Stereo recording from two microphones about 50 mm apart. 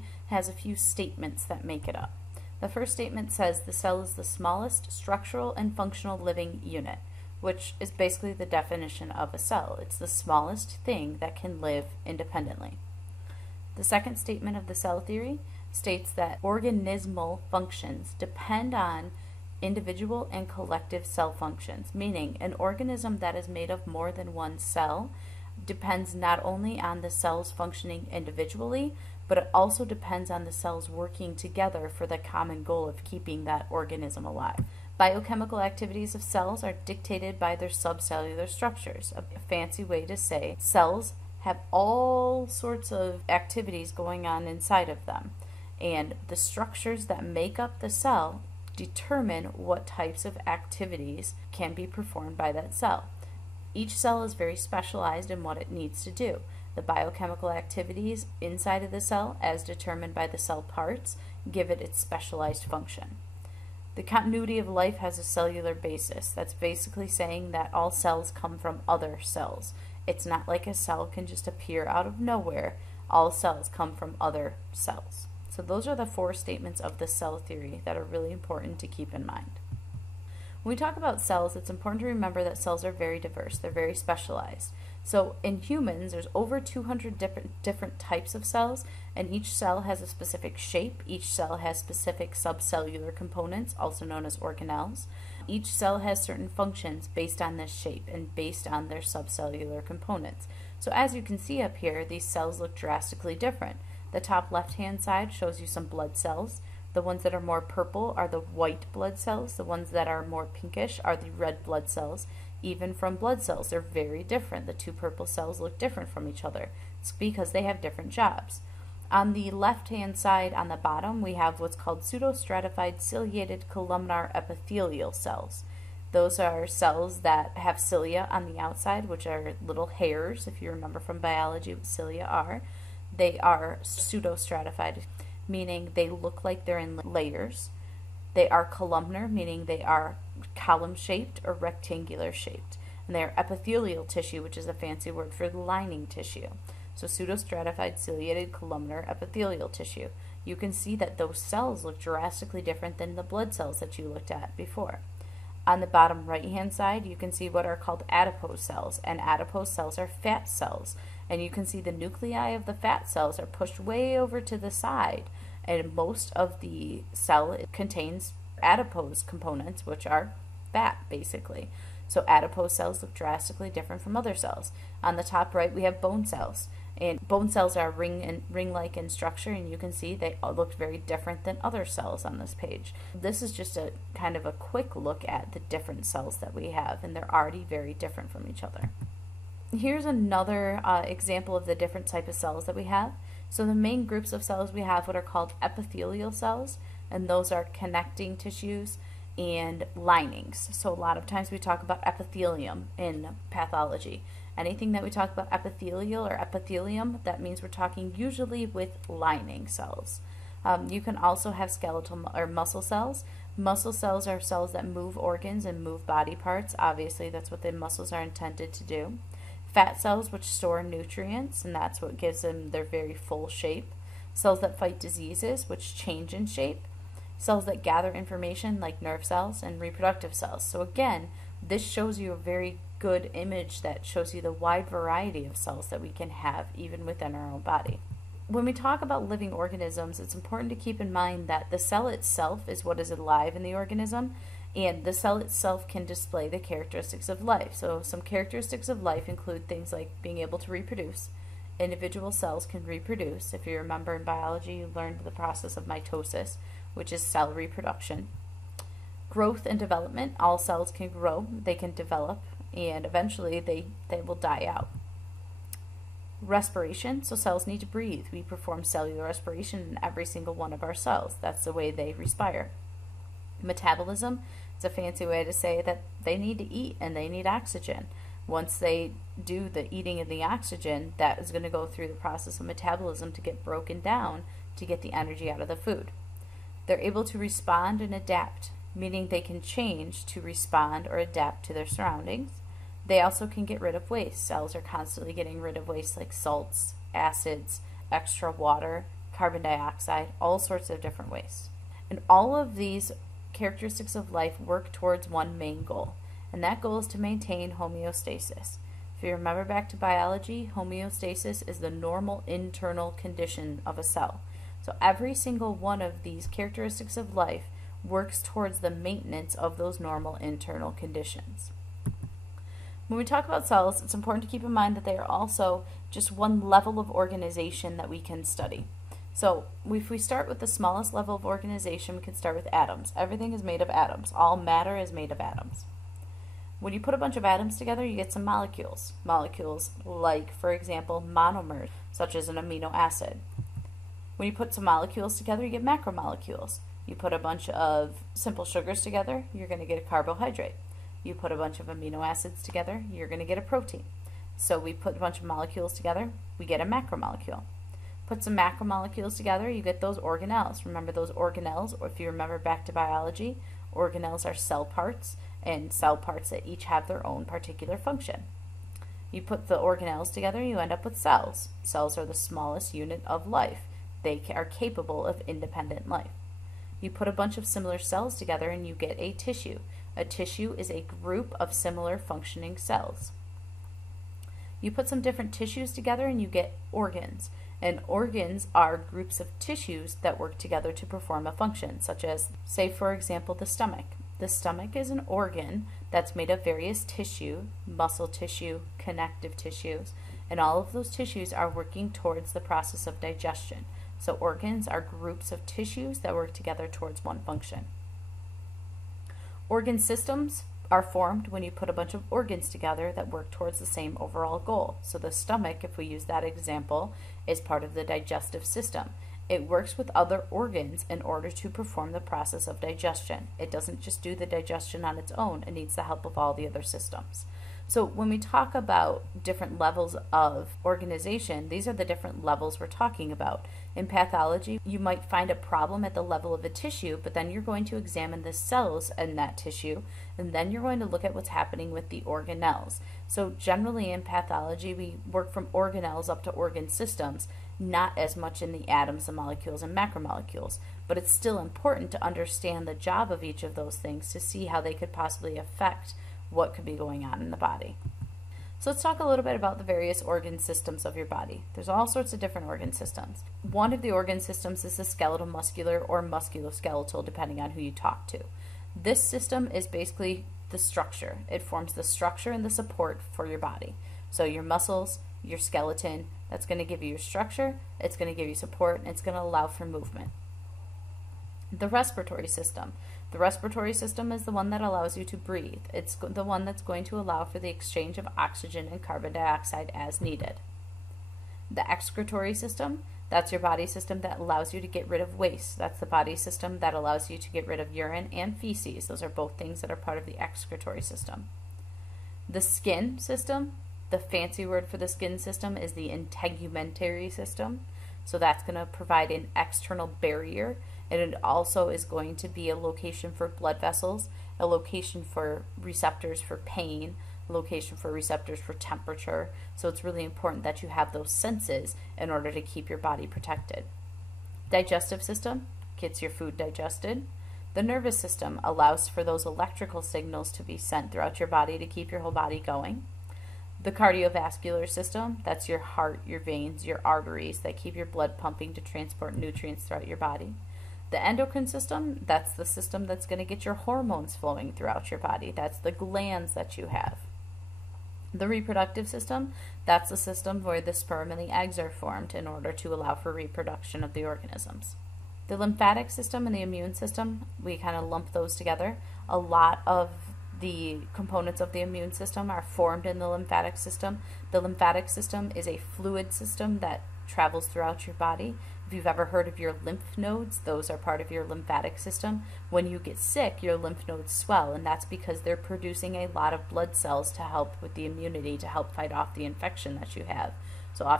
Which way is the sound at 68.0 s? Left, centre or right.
Centre.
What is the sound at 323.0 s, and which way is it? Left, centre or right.
A woman's voice, centre.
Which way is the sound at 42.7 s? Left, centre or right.
Centre.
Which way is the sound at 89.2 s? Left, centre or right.
Centre.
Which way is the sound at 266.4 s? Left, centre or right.
Centre.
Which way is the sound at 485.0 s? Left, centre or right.
Centre.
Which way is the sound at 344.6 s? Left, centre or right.
Centre.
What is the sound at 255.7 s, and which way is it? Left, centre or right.
A woman's voice, centre.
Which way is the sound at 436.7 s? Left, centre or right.
Centre.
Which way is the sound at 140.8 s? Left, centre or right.
Centre.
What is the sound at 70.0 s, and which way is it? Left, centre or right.
A woman's voice, centre.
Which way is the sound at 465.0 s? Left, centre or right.
Centre.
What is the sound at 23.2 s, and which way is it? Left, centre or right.
A woman's voice, centre.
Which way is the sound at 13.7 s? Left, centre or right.
Centre.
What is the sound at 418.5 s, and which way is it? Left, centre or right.
A woman's voice, centre.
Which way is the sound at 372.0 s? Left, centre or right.
Centre.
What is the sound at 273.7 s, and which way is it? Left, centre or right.
A woman's voice, centre.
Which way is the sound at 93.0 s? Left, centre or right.
Centre.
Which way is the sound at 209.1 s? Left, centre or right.
Left.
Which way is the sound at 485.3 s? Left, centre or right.
Centre.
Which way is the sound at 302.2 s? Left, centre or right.
Centre.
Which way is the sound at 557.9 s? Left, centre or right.
Centre.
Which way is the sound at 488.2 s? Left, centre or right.
Centre.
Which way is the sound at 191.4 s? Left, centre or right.
Left.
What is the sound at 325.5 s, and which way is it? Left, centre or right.
A woman's voice, centre.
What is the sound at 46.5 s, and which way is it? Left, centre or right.
A woman's voice, centre.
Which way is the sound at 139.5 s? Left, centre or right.
Centre.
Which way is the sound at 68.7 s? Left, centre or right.
Centre.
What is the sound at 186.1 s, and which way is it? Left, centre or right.
A woman's voice, centre.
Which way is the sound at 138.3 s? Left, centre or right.
Centre.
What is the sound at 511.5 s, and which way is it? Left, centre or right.
A woman's voice, centre.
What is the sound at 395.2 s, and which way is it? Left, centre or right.
Speech, centre.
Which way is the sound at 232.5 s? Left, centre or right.
Centre.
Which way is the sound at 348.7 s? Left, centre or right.
Centre.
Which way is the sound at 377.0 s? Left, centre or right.
Centre.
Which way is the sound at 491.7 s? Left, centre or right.
Centre.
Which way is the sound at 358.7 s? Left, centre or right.
Centre.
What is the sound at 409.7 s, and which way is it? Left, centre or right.
A woman's voice, centre.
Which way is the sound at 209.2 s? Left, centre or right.
Centre.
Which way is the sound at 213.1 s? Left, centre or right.
Centre.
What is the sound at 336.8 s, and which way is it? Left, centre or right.
A woman's voice, centre.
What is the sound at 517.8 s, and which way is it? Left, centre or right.
A woman's voice, centre.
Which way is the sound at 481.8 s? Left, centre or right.
Centre.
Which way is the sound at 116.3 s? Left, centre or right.
Centre.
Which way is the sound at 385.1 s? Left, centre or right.
Centre.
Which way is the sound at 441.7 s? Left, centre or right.
Centre.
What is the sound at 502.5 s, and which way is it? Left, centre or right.
A woman's voice, centre.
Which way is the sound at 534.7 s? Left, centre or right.
Centre.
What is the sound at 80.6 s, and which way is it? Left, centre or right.
A woman's voice, centre.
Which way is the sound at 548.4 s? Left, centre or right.
Centre.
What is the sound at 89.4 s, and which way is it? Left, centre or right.
A woman's voice, centre.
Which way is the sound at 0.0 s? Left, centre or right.
Centre.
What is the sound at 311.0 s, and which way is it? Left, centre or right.
A woman's voice, centre.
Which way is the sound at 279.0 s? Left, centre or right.
Centre.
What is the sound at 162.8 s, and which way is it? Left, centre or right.
A woman's voice, centre.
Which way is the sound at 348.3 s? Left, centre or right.
Centre.